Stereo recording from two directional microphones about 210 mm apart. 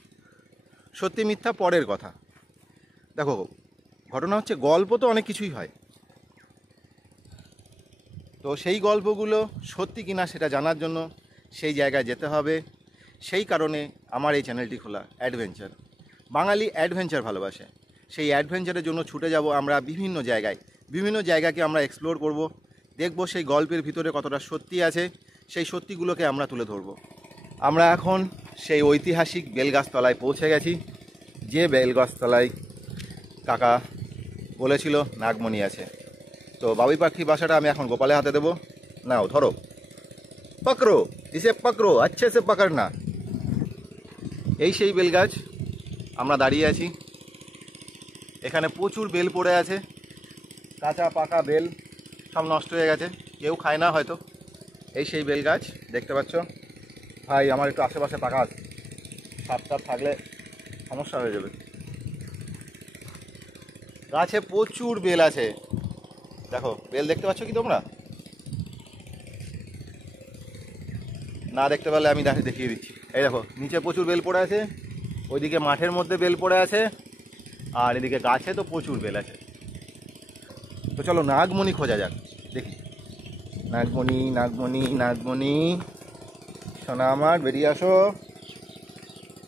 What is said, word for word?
সত্যি মিথ্যা পরের কথা। দেখো ঘটনা হচ্ছে, গল্প তো অনেক কিছুই হয়, তো সেই গল্পগুলো সত্যি কিনা সেটা জানার জন্য সেই জায়গায় যেতে হবে। সেই কারণে আমার এই চ্যানেলটি খোলা, অ্যাডভেঞ্চার। বাঙালি অ্যাডভেঞ্চার ভালোবাসে, সেই অ্যাডভেঞ্চারের জন্য ছুটে যাব আমরা বিভিন্ন জায়গায়। বিভিন্ন জায়গাকে আমরা এক্সপ্লোর করব, দেখব সেই গল্পের ভিতরে কতটা সত্যি আছে, সেই সত্যিগুলোকে আমরা তুলে ধরব। আমরা এখন সেই ঐতিহাসিক বেলগাছতলায় পৌঁছে গেছি, যে বেলগাছতলায় কাকা বলেছিল নাগমণি আছে। তো বাবুই পাখি বাসাটা আমি এখন গোপালের হাতে দেবো। নাও ধরো, পকড়ো, ইসে পকড়ো, আচ্ছা সে পকড় না। এই সেই বেলগাছ, আমরা দাঁড়িয়ে আছি। এখানে প্রচুর বেল পড়ে আছে, কাঁচা পাকা বেল সব নষ্ট হয়ে গেছে, কেউ খায় না হয়তো। এই সেই বেল গাছ দেখতে পাচ্ছ। ভাই আমার একটু আশেপাশে পাকা আছে, সাপ টাপ থাকলে সমস্যা হয়ে যাবে। গাছে প্রচুর বেল আছে, দেখো বেল দেখতে পাচ্ছ কি তোমরা? না দেখতে পারলে আমি দেখিয়ে দিচ্ছি। এই দেখো নিচে প্রচুর বেল পড়ে আছে, ওইদিকে মাঠের মধ্যে বেল পড়ে আছে, আর এদিকে গাছে তো প্রচুর বেল আছে। তো চলো নাগমণি খোঁজা যাক, দেখি নাগমণি নাগমণি নাগমণি, সোনা আমার বেরিয়ে আসো।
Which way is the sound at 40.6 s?
5° left (ahead or behind).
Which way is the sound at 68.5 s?
20° left (ahead or behind).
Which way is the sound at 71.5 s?
5° right (ahead or behind).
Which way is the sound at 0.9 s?
Centre (ahead or behind).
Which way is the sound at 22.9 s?
Centre (ahead or behind).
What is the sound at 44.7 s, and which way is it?
Speech, 5° right (ahead or behind).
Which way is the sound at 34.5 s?
Centre (ahead or behind).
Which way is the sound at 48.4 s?
5° right (ahead or behind).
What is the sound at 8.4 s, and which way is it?
Speech, centre (ahead or behind).